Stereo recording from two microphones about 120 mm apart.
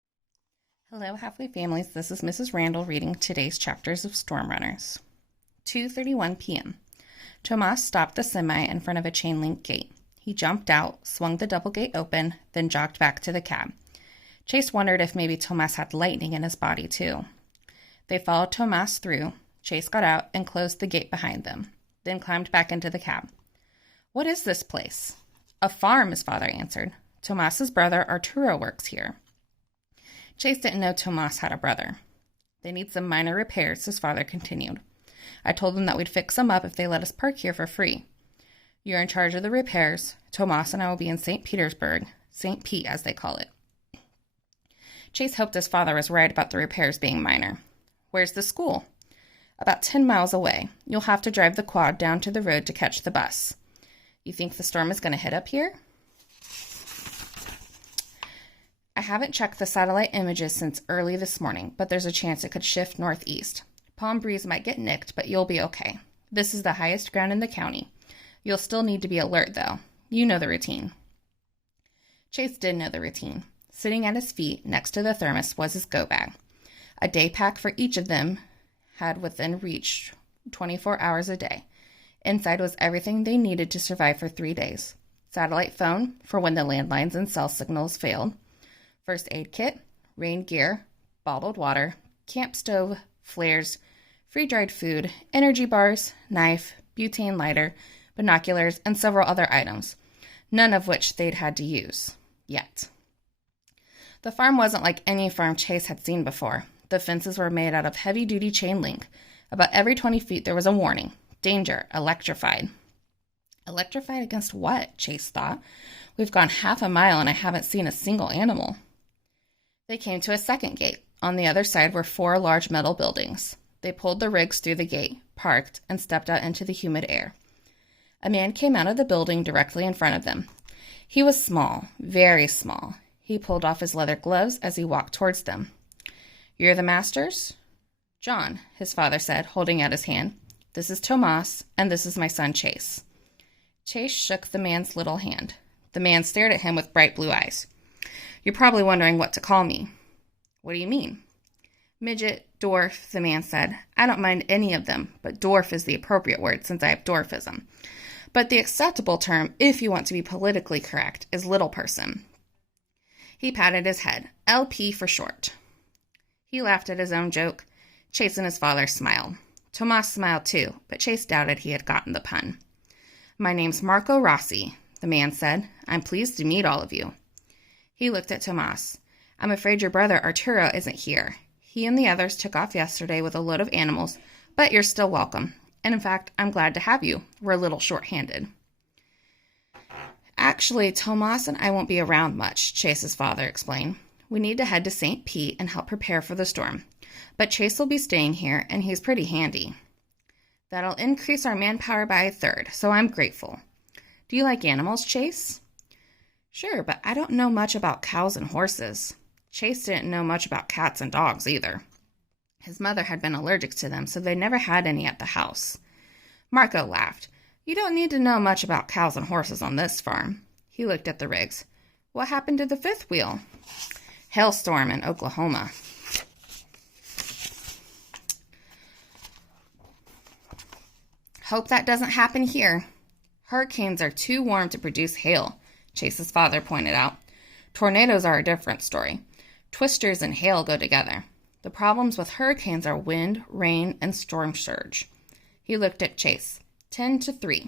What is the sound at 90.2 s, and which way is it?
A woman's voice, 35° left (ahead or behind).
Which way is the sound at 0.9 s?
30° left (ahead or behind).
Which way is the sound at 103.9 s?
40° left (ahead or behind).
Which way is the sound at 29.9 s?
35° left (ahead or behind).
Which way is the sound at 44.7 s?
40° left (ahead or behind).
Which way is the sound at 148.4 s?
30° left (ahead or behind).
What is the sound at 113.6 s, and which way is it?
Speech, 40° left (ahead or behind).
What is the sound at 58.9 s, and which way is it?
A woman's voice, 30° left (ahead or behind).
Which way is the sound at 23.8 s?
35° left (ahead or behind).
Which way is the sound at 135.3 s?
40° left (ahead or behind).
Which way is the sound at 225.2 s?
25° left (ahead or behind).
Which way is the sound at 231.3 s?
30° left (ahead or behind).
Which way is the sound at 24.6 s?
35° left (ahead or behind).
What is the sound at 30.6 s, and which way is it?
Speech, 35° left (ahead or behind).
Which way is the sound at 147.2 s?
30° left (ahead or behind).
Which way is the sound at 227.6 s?
40° left (ahead or behind).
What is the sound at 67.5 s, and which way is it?
Speech, 35° left (ahead or behind).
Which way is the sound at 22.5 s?
30° left (ahead or behind).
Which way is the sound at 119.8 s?
40° left (ahead or behind).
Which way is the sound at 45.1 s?
45° left (ahead or behind).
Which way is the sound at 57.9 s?
35° left (ahead or behind).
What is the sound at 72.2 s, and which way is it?
Speech, 40° left (ahead or behind).